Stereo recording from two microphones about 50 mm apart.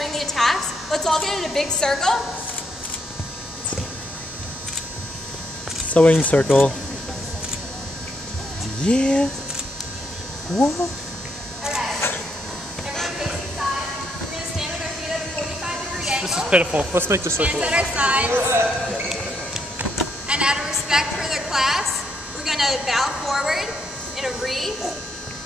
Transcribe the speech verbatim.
During the attacks, let's all get in a big circle. Sewing circle. Yeah. Whoa. Alright. Everyone facing side. We're going to stand with our feet at a forty-five degree angle. This is pitiful. Let's make the circle. Hands at our sides. And out of respect for the class, we're going to bow forward in a V.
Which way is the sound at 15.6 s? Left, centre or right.
Centre.